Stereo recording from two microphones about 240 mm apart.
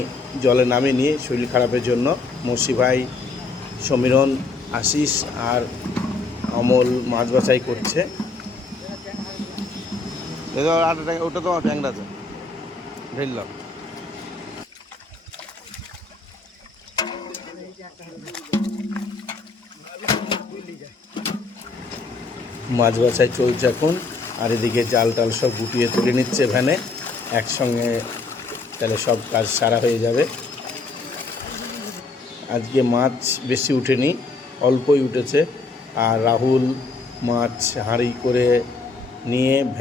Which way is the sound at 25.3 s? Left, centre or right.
Centre.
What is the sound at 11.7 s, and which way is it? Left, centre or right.
Speech, centre.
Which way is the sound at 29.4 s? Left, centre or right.
Centre.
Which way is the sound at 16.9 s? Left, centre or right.
Centre.